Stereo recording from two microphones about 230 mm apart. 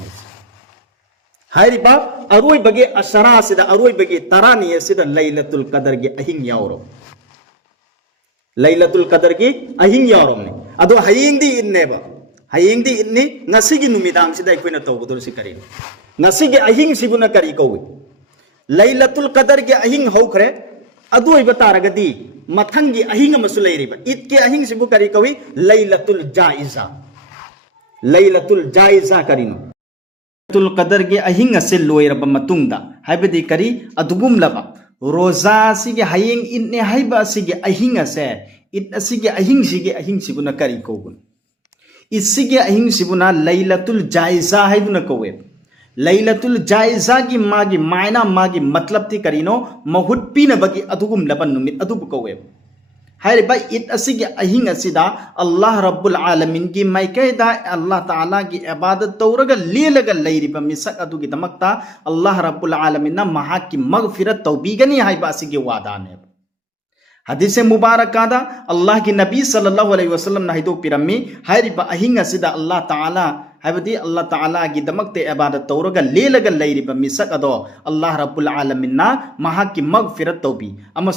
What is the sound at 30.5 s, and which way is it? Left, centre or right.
A man's voice, centre.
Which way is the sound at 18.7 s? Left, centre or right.
Right.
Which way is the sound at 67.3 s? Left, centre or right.
Centre.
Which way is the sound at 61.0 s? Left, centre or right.
Centre.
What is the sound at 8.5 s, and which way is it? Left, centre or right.
A man's voice, right.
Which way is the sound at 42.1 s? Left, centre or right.
Centre.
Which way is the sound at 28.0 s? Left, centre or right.
Right.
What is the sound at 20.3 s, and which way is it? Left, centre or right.
A man's voice, right.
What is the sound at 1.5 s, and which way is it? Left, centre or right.
A man's voice, right.